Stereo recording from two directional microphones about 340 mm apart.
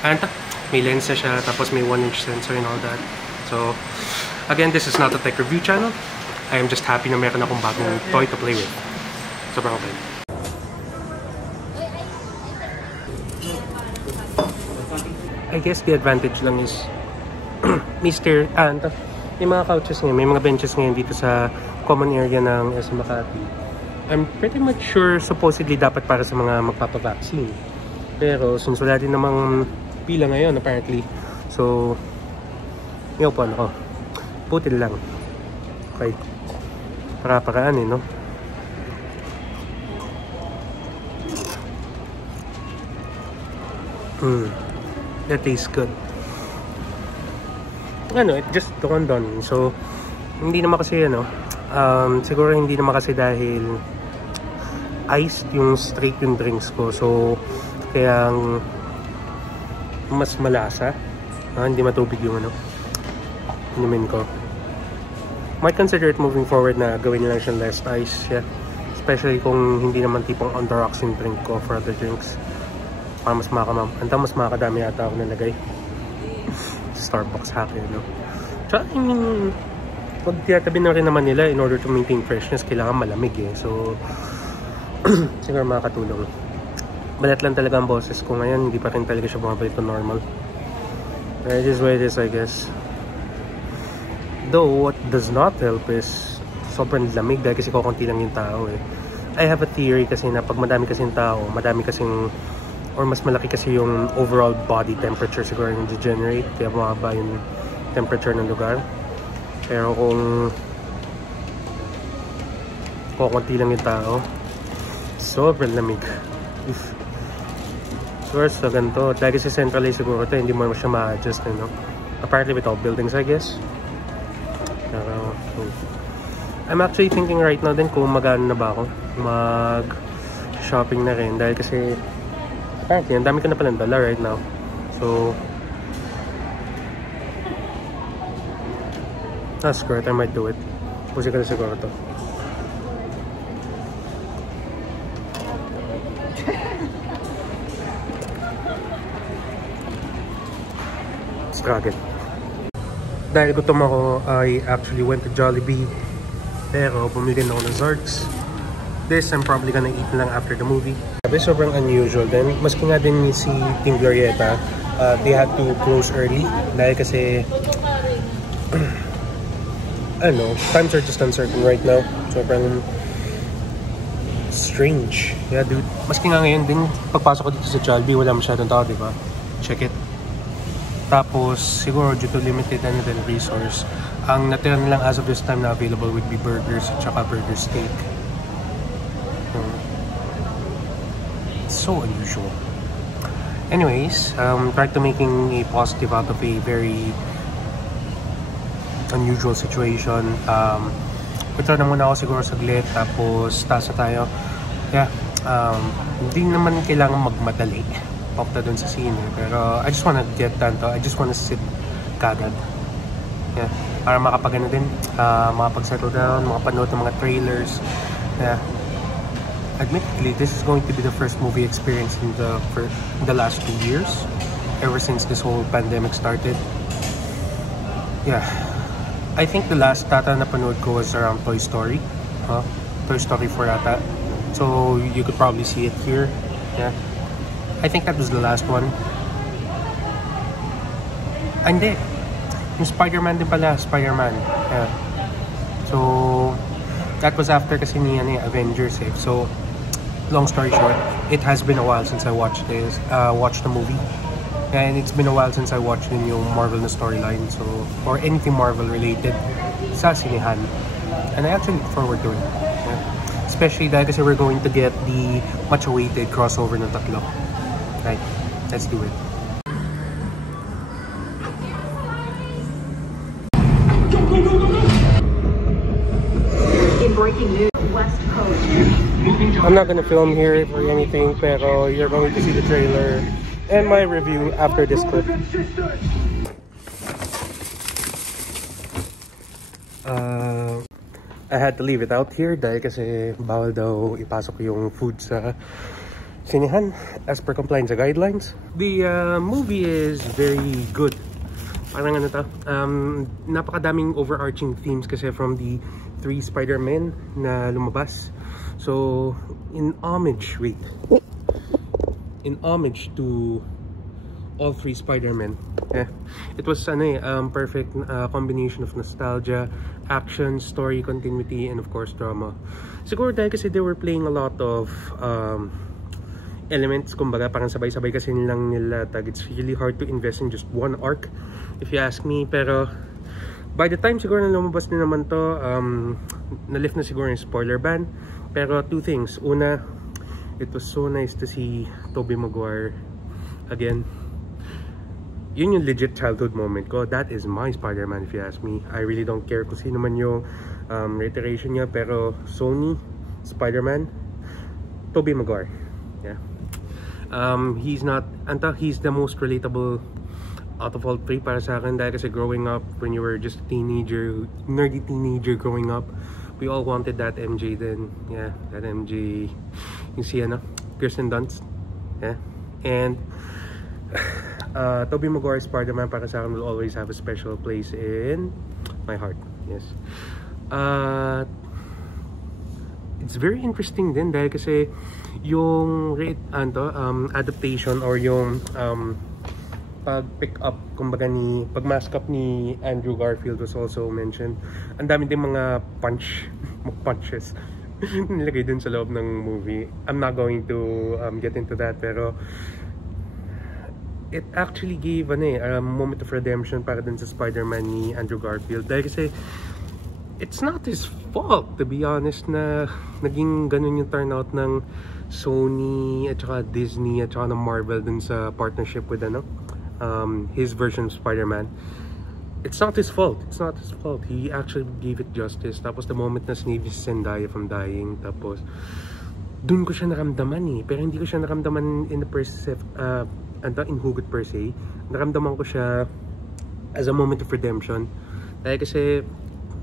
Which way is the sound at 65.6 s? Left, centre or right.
Centre.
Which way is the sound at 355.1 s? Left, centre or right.
Centre.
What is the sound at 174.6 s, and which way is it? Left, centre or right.
Speech, centre.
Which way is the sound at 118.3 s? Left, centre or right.
Centre.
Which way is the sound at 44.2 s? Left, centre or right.
Centre.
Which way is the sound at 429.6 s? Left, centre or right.
Centre.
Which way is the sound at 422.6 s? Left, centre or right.
Centre.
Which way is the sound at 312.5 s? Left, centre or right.
Centre.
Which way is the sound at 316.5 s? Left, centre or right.
Centre.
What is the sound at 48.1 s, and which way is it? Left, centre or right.
Speech, centre.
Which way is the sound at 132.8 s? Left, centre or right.
Centre.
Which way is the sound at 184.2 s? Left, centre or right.
Centre.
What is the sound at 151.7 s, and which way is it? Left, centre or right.
Speech, centre.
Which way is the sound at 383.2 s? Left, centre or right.
Centre.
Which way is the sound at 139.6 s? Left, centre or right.
Centre.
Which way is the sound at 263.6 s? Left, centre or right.
Centre.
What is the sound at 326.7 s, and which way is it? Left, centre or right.
Speech, centre.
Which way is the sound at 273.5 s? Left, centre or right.
Centre.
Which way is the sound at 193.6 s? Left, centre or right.
Centre.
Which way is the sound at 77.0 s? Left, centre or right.
Centre.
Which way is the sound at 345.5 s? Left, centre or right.
Centre.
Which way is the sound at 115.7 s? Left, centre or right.
Centre.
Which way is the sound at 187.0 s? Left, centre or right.
Centre.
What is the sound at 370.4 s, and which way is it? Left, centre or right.
Speech, centre.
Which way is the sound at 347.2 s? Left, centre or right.
Centre.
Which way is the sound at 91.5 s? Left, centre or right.
Centre.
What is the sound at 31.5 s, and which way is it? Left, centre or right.
Speech, centre.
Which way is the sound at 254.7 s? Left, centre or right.
Centre.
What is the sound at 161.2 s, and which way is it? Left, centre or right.
Speech, centre.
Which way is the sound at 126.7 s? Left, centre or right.
Centre.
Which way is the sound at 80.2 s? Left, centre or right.
Centre.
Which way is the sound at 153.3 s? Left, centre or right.
Centre.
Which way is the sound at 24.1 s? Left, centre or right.
Centre.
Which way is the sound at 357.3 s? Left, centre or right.
Centre.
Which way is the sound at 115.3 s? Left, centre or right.
Centre.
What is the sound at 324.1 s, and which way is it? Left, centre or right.
Speech, centre.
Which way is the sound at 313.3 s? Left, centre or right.
Left.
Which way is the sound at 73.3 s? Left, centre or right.
Centre.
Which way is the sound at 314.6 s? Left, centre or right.
Centre.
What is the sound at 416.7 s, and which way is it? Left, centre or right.
Speech, centre.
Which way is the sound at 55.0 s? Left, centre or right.
Centre.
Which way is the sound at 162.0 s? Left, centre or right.
Centre.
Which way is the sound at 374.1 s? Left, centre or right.
Centre.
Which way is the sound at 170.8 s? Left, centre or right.
Centre.